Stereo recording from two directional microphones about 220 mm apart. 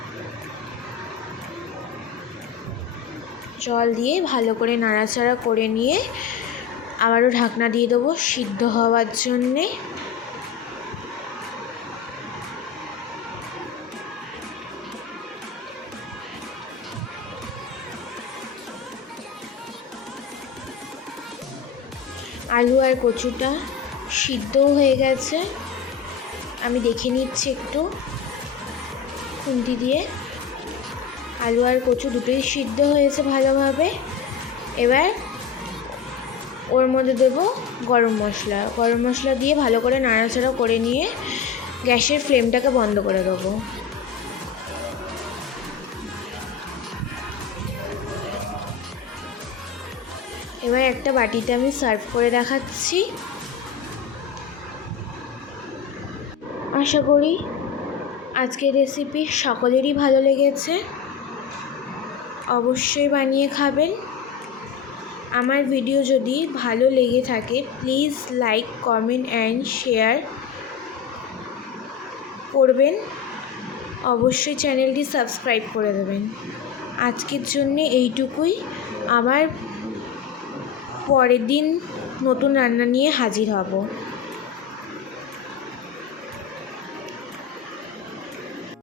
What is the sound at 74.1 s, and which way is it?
A woman's voice, 40° left (ahead or behind).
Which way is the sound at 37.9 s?
35° left (ahead or behind).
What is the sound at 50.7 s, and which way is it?
A woman's voice, 40° left (ahead or behind).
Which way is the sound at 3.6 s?
30° left (ahead or behind).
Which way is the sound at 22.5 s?
35° left (ahead or behind).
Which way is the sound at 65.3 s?
40° left (ahead or behind).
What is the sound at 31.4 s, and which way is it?
A woman's voice, 35° left (ahead or behind).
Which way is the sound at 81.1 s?
45° left (ahead or behind).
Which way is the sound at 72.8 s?
45° left (ahead or behind).